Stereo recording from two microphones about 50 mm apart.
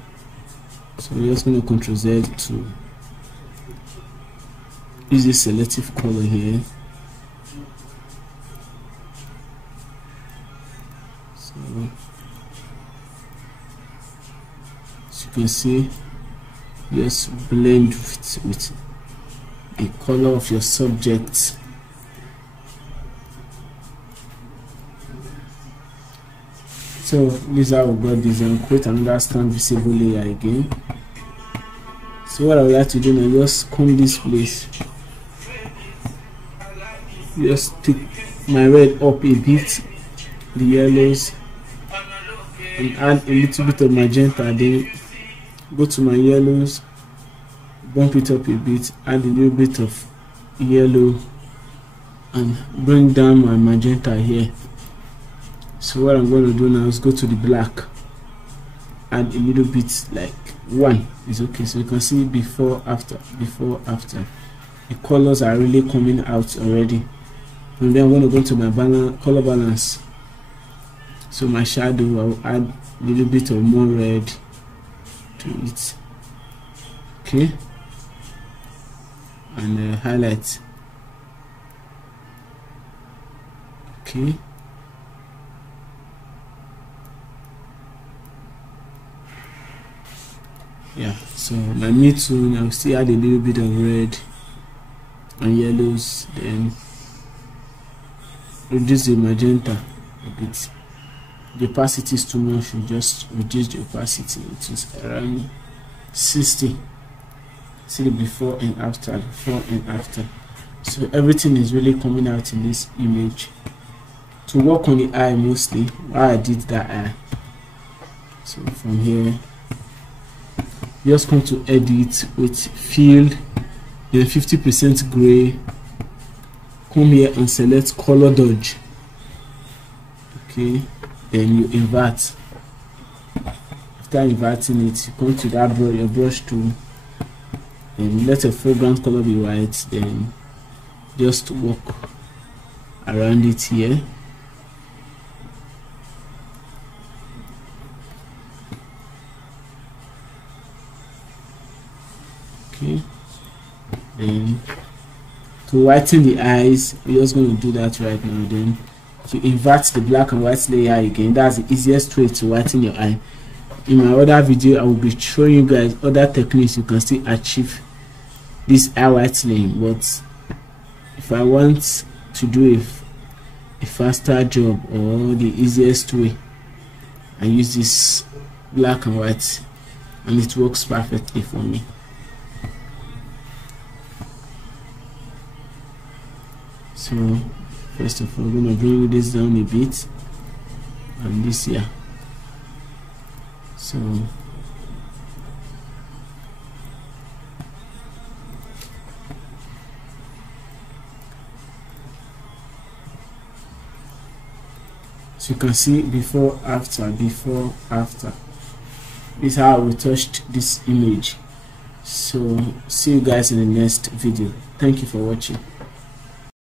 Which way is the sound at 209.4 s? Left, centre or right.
Centre.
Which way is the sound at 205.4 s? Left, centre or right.
Centre.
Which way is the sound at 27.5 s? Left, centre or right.
Centre.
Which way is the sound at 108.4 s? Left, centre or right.
Centre.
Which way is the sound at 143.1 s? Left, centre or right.
Centre.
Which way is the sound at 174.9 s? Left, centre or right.
Centre.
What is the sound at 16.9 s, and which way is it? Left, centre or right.
Speech, centre.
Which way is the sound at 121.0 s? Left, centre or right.
Centre.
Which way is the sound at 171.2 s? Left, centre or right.
Centre.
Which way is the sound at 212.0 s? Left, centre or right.
Centre.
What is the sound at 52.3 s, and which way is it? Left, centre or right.
Speech, centre.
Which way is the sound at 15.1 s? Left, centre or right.
Centre.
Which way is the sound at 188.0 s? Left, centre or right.
Centre.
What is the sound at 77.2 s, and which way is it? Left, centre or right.
Speech, centre.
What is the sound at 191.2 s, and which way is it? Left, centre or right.
Speech, centre.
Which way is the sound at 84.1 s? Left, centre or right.
Centre.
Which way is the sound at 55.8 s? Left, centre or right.
Centre.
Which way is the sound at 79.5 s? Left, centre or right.
Centre.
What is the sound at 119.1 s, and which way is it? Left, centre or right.
Speech, centre.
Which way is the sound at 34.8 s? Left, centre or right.
Left.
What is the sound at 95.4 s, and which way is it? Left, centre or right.
Speech, centre.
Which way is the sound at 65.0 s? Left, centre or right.
Centre.